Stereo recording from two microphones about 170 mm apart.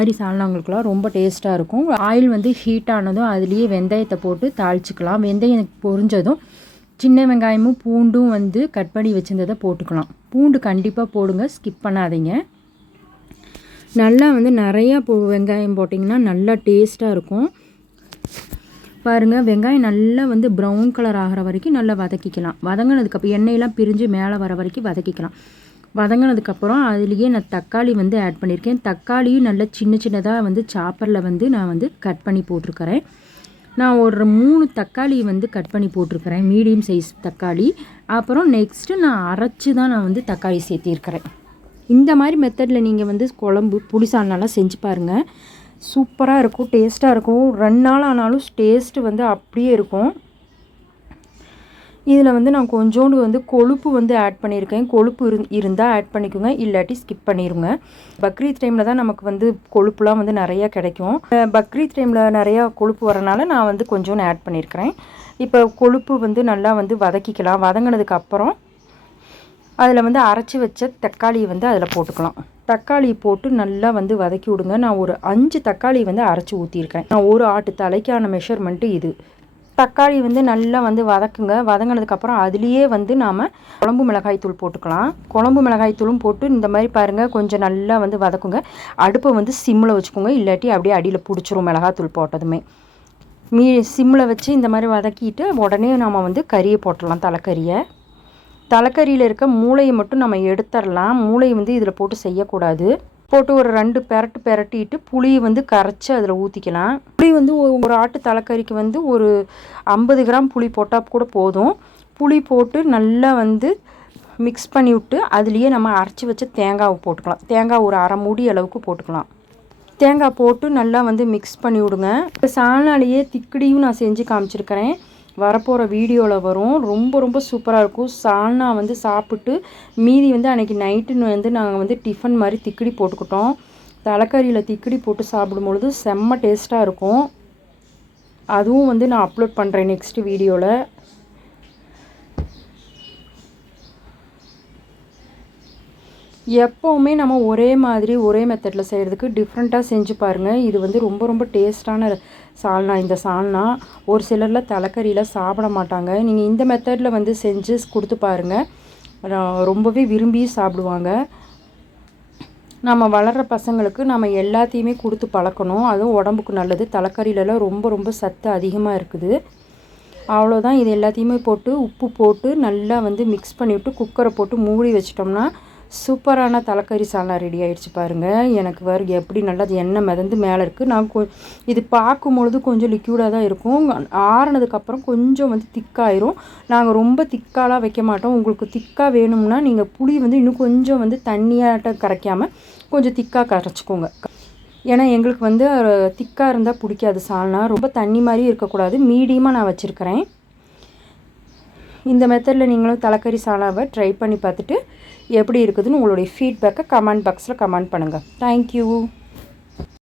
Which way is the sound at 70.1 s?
5° right (ahead or behind).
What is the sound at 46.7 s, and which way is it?
A woman's voice, 5° left (ahead or behind).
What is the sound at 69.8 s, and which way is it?
A woman's voice, 5° right (ahead or behind).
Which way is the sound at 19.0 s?
10° left (ahead or behind).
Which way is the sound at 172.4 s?
Centre (ahead or behind).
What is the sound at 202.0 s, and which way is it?
A woman's voice, centre (ahead or behind).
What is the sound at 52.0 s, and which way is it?
A woman's voice, centre (ahead or behind).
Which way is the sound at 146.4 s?
5° left (ahead or behind).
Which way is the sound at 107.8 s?
Centre (ahead or behind).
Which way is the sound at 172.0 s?
15° left (ahead or behind).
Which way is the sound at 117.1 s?
Centre (ahead or behind).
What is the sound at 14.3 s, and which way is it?
Speech, centre (ahead or behind).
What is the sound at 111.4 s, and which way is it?
Speech, 10° right (ahead or behind).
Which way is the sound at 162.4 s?
Centre (ahead or behind).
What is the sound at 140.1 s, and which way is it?
Speech, 5° left (ahead or behind).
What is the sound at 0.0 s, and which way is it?
Speech, 10° left (ahead or behind).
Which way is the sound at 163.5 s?
5° left (ahead or behind).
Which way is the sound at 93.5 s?
Centre (ahead or behind).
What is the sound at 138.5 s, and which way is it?
Speech, 5° left (ahead or behind).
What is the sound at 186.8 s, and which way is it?
A woman's voice, centre (ahead or behind).